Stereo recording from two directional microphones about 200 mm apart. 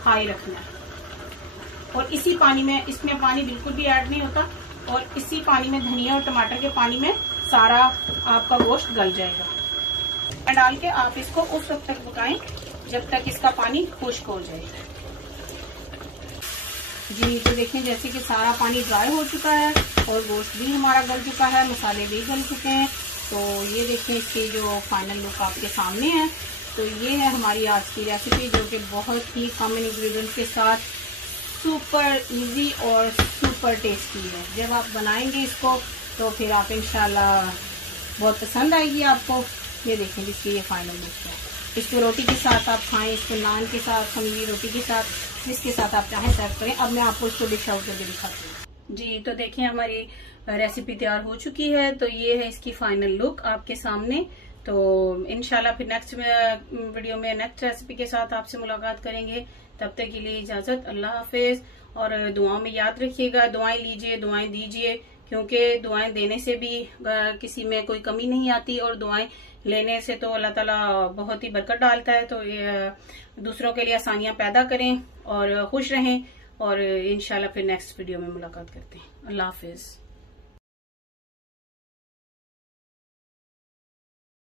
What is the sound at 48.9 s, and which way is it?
A woman's voice, 55° left (ahead or behind).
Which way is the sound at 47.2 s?
40° left (ahead or behind).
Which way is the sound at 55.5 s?
60° left (ahead or behind).